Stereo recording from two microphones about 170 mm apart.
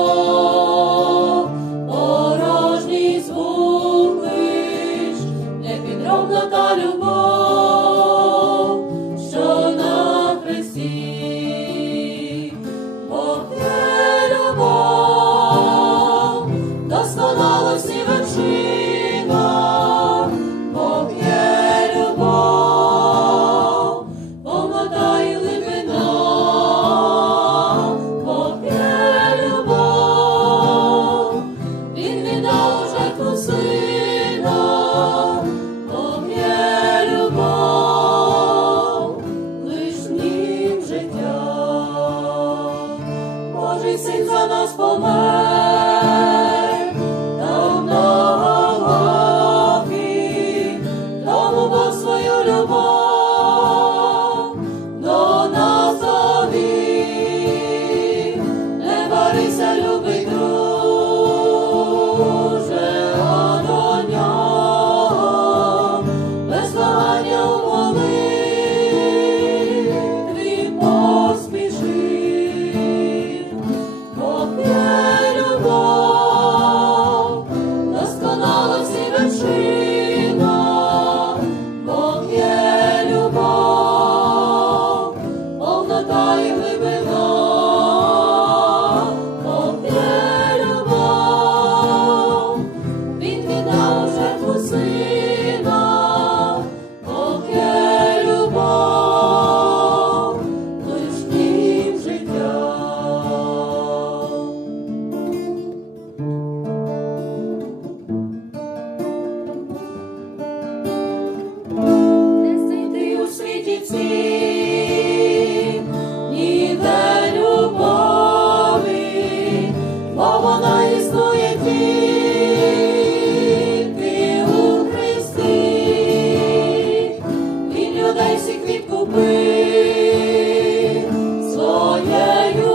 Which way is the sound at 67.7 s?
30° left (ahead or behind).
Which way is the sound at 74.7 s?
30° left (ahead or behind).